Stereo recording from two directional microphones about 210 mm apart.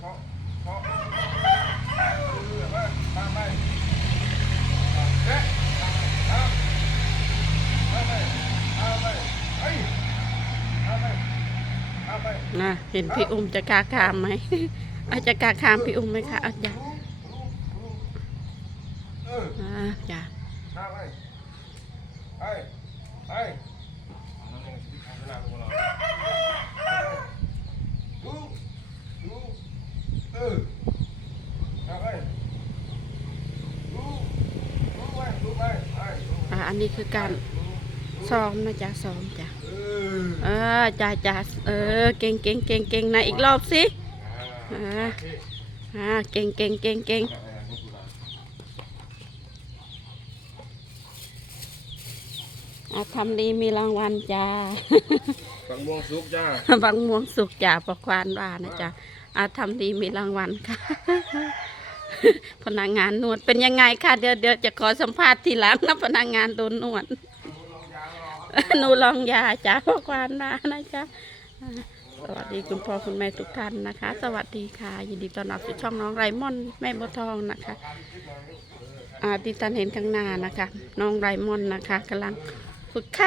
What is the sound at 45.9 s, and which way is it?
Speech, 5° left (ahead or behind).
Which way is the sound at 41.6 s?
5° left (ahead or behind).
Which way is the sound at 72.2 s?
5° left (ahead or behind).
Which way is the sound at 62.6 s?
Centre (ahead or behind).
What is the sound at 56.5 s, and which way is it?
Speech, 20° left (ahead or behind).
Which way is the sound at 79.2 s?
5° left (ahead or behind).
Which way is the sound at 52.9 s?
20° left (ahead or behind).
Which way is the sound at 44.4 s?
5° left (ahead or behind).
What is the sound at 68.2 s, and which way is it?
Speech, centre (ahead or behind).